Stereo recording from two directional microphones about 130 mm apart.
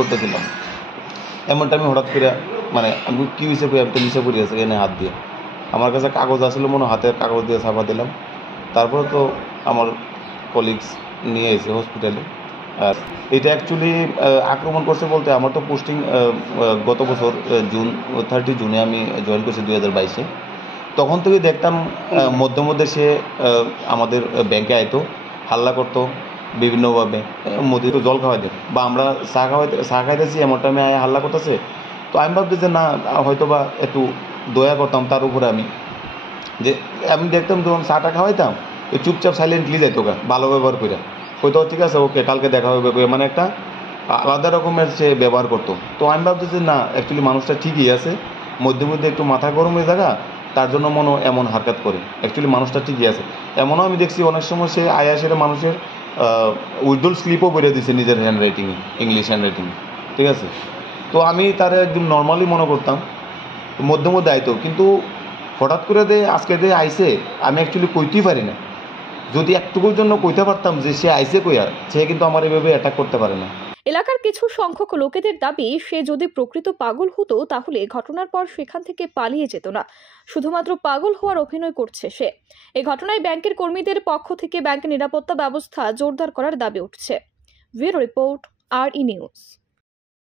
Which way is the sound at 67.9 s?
30° left (ahead or behind).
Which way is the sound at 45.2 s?
30° left (ahead or behind).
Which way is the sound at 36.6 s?
30° left (ahead or behind).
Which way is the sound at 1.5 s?
30° left (ahead or behind).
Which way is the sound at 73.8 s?
5° right (ahead or behind).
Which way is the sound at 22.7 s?
25° left (ahead or behind).